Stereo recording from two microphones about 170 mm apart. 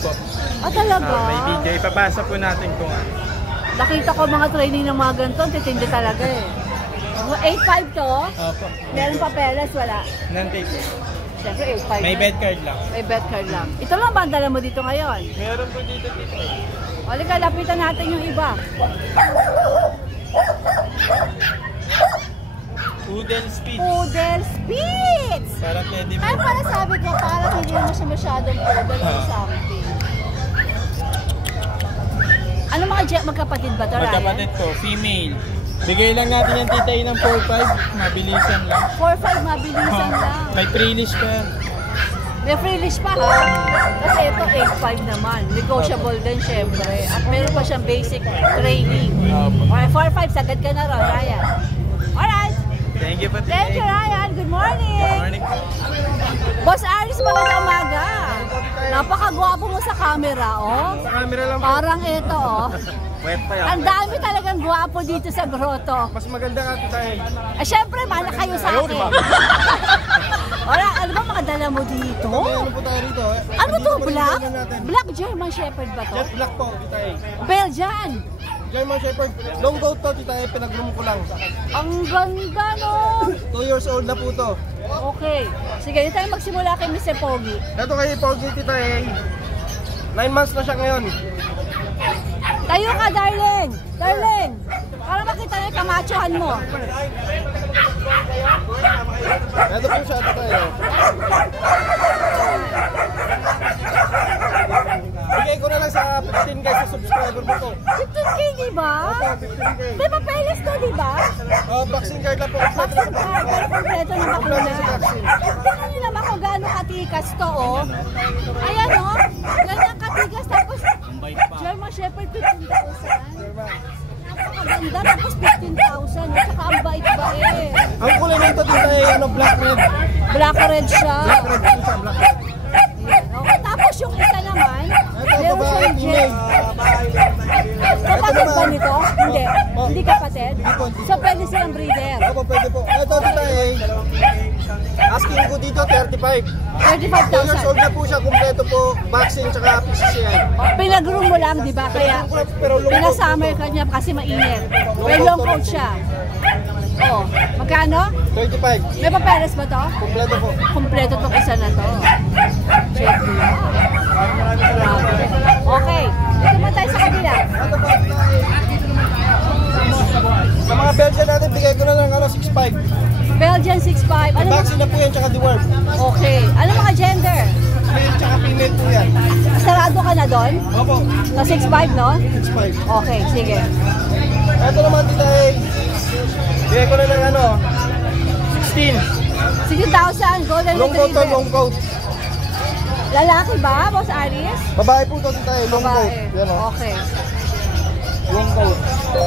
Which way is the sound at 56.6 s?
Centre (ahead or behind).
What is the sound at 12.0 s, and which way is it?
Speech, 40° left (ahead or behind).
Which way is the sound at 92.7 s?
Centre (ahead or behind).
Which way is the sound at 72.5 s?
25° right (ahead or behind).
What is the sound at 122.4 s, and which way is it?
Bow-wow, 50° right (ahead or behind).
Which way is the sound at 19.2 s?
45° left (ahead or behind).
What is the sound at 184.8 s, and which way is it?
Speech, 30° left (ahead or behind).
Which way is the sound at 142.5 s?
45° right (ahead or behind).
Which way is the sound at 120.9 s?
55° right (ahead or behind).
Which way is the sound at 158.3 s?
25° right (ahead or behind).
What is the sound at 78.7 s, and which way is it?
Speech, 40° right (ahead or behind).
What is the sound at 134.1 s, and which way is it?
Bow-wow, 55° right (ahead or behind).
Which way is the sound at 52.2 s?
Centre (ahead or behind).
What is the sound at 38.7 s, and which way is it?
Speech, 5° right (ahead or behind).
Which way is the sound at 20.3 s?
55° left (ahead or behind).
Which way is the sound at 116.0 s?
5° right (ahead or behind).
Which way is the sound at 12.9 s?
5° right (ahead or behind).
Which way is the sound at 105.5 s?
30° left (ahead or behind).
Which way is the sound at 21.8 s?
35° left (ahead or behind).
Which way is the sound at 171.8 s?
30° left (ahead or behind).